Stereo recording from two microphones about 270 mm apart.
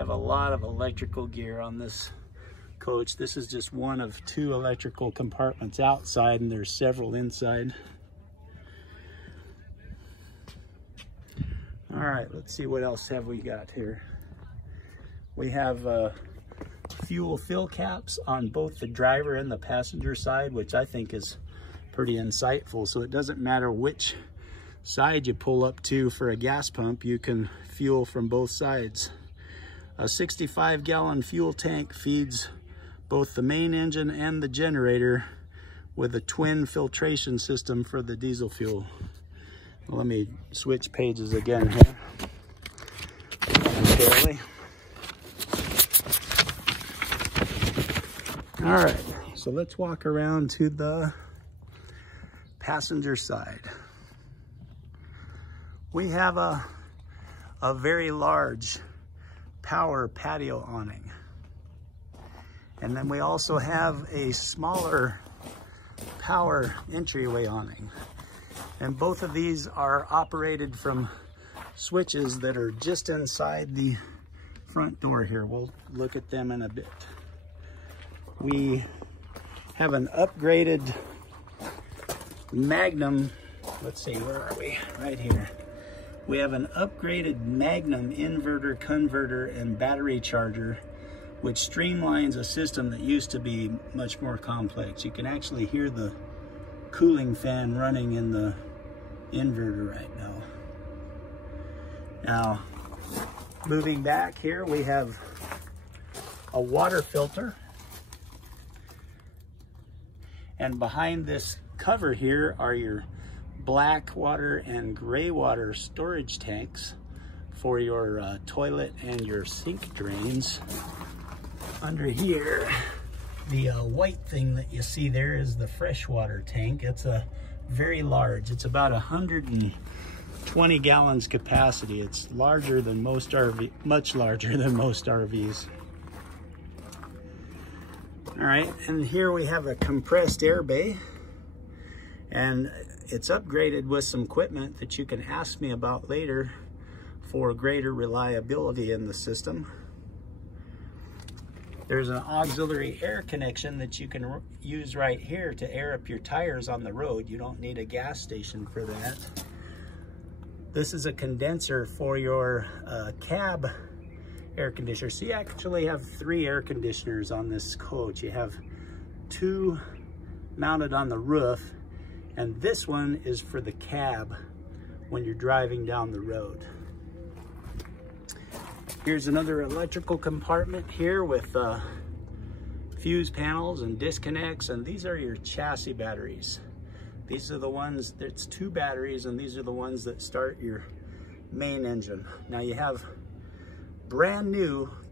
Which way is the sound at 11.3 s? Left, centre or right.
Centre.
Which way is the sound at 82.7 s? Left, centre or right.
Centre.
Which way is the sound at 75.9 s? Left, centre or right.
Right.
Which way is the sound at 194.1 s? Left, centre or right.
Centre.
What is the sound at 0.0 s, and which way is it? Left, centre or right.
Speech, centre.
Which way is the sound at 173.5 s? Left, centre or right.
Centre.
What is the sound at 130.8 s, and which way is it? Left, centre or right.
Speech, right.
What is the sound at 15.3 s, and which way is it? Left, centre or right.
Speech, centre.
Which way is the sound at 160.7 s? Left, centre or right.
Centre.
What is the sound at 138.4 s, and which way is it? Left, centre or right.
Speech, right.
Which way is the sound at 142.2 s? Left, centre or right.
Centre.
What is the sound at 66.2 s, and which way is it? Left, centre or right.
Speech, centre.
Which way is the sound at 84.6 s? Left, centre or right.
Centre.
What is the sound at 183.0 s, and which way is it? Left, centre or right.
Speech, centre.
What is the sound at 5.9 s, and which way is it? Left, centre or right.
Speech, right.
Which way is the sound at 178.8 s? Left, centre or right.
Centre.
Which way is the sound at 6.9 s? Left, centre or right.
Right.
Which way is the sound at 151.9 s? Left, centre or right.
Centre.